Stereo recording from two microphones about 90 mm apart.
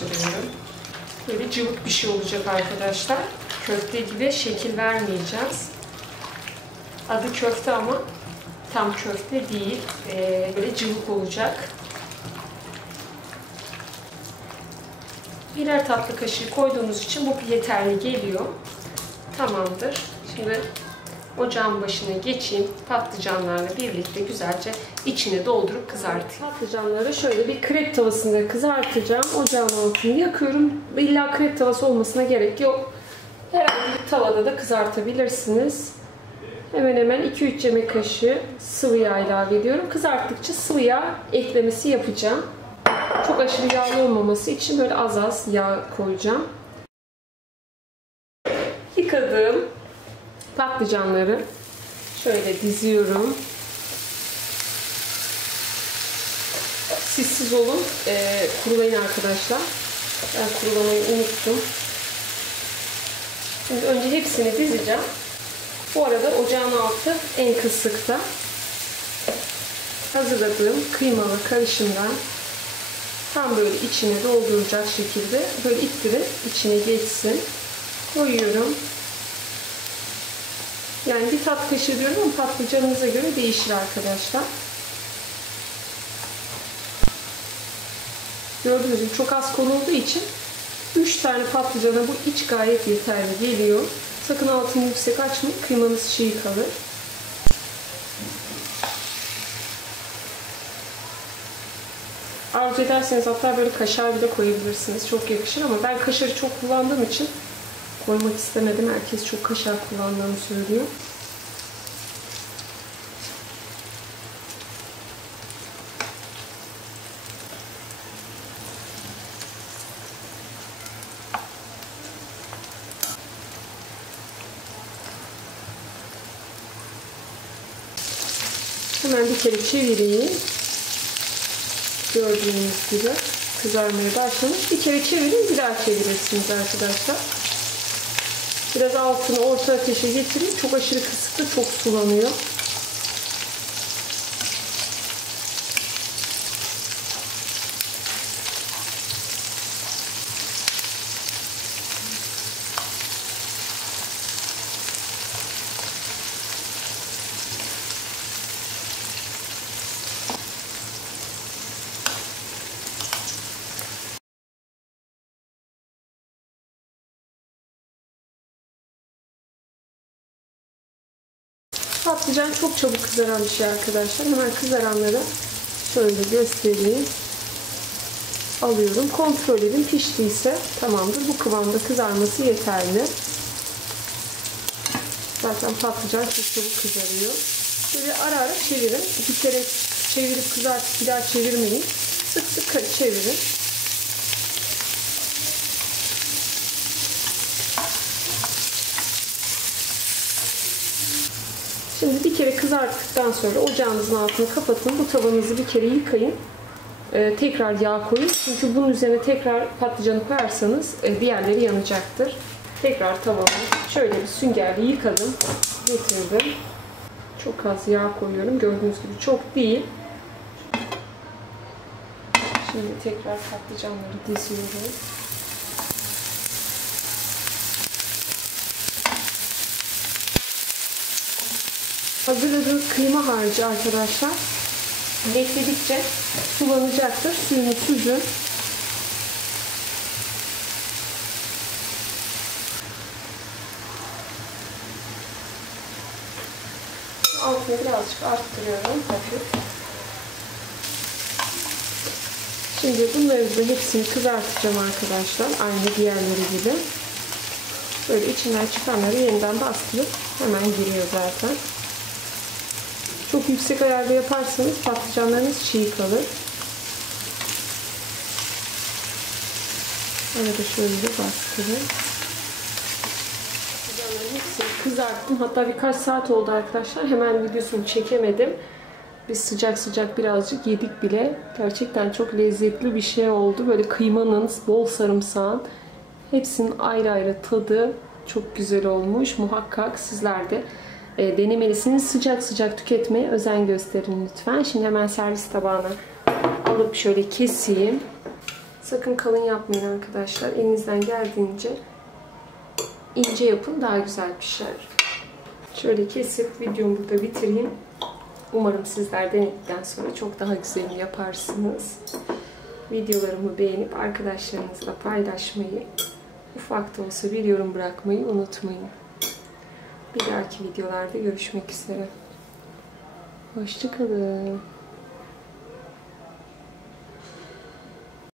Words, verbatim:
Böyle cıvık bir şey olacak arkadaşlar. Köfte gibi şekil vermeyeceğiz. Adı köfte ama tam köfte değil. Ee, böyle cıvık olacak. Birer tatlı kaşığı koyduğumuz için bu yeterli geliyor. Tamamdır. Şimdi ocağın başına geçeyim. Patlıcanlarla birlikte güzelce içine doldurup kızartayım. Patlıcanları şöyle bir krep tavasında kızartacağım. Ocağın altını yakıyorum. İlla krep tavası olmasına gerek yok. Herhangi bir tavada da kızartabilirsiniz. Hemen hemen iki üç yemek kaşığı sıvı yağ ilave ediyorum. Kızarttıkça sıvı yağ eklemesi yapacağım. Çok aşırı yağlı olmaması için böyle az az yağ koyacağım. Yıkadığım patlıcanları şöyle diziyorum. Siz olun, e, kurulayın arkadaşlar. Ben kurulamayı unuttum. Şimdi önce hepsini dizeceğim. Bu arada ocağın altı en kısıkta. Hazırladığım kıymalı karışımdan tam böyle içine dolduracak şekilde böyle ittirip içine geçsin. Koyuyorum. Yani bir tat kaşığı diyorum ama patlıcanınıza göre değişir arkadaşlar. Gördüğünüz gibi çok az konulduğu için üç tane patlıcana bu iç gayet yeterli geliyor. Sakın altını yüksek açmayın. Kıymanız çiğ kalır. Arzu ederseniz hatta böyle kaşar bile koyabilirsiniz. Çok yakışır ama ben kaşarı çok kullandığım için koymak istemedim. Herkes çok kaşar kullandığını söylüyor. Hemen bir kere çevireyim. Gördüğünüz gibi kızarmaya başlamış. Bir kere çevirin, bir daha çevirirsiniz arkadaşlar. Biraz altını orta ateşe getirin. Çok aşırı kısıkta çok sulanıyor. Patlıcan çok çabuk kızaran bir şey arkadaşlar. Hemen kızaranları şöyle göstereyim. Alıyorum. Kontrol edin. Piştiyse tamamdır. Bu kıvamda kızarması yeterli. Zaten patlıcan çok çabuk kızarıyor. Böyle ara ara çevirin. İki kere çevirip kızartıp bir daha çevirmeyin. Sık sık çevirin. Şimdi bir kere kızarttıktan sonra ocağınızın altını kapatın. Bu tavanızı bir kere yıkayın. Ee, tekrar yağ koyun. Çünkü bunun üzerine tekrar patlıcanı koyarsanız e, diğerleri yanacaktır. Tekrar tavamı şöyle bir süngerle yıkadım. Getirdim. Çok az yağ koyuyorum. Gördüğünüz gibi çok değil. Şimdi tekrar patlıcanları diziyorum. Hazırladığınız kıyma harcı arkadaşlar bekledikçe sulanacaktır. Suyunu süzün. Altını birazcık arttırıyorum. Hafif. Şimdi bunları da hepsini kızartacağım arkadaşlar. Aynı diğerleri gibi. Böyle içinden çıkanları yeniden bastırıp hemen giriyor zaten. Çok yüksek ayarda yaparsanız patlıcanlarınız çiğ kalır. Arada şöyle bastırın. Patlıcanların hepsini kızarttım. Hatta birkaç saat oldu arkadaşlar. Hemen videosunu çekemedim. Biz sıcak sıcak birazcık yedik bile. Gerçekten çok lezzetli bir şey oldu. Böyle kıymanın, bol sarımsağın hepsinin ayrı ayrı tadı çok güzel olmuş. Muhakkak sizler de e, denemelisiniz. Sıcak sıcak tüketmeye özen gösterin lütfen. Şimdi hemen servis tabağına alıp şöyle keseyim. Sakın kalın yapmayın arkadaşlar. Elinizden geldiğince ince yapın, daha güzel pişer. Şöyle kesip videomu burada bitireyim. Umarım sizler denedikten sonra çok daha güzelini yaparsınız. Videolarımı beğenip arkadaşlarınızla paylaşmayı, ufak da olsa bir yorum bırakmayı unutmayın. Bir dahaki videolarda görüşmek üzere. Hoşça kalın.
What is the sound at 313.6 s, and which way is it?
A woman's voice, 35° right (ahead or behind).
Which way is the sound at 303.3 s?
45° right (ahead or behind).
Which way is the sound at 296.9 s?
25° right (ahead or behind).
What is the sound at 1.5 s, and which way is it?
Speech, centre (ahead or behind).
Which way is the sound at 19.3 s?
Centre (ahead or behind).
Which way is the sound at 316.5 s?
30° right (ahead or behind).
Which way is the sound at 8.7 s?
5° left (ahead or behind).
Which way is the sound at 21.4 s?
Centre (ahead or behind).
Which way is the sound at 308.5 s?
30° right (ahead or behind).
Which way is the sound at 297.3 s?
40° right (ahead or behind).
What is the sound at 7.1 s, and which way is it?
Speech, centre (ahead or behind).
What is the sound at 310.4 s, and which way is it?
A woman's voice, 45° right (ahead or behind).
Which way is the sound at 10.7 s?
Centre (ahead or behind).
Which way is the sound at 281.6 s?
60° right (ahead or behind).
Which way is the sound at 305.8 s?
50° right (ahead or behind).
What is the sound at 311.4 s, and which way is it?
Speech, centre (ahead or behind).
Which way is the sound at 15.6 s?
Centre (ahead or behind).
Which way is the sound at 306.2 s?
35° right (ahead or behind).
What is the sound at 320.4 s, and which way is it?
A woman's voice, 35° right (ahead or behind).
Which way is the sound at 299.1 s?
35° right (ahead or behind).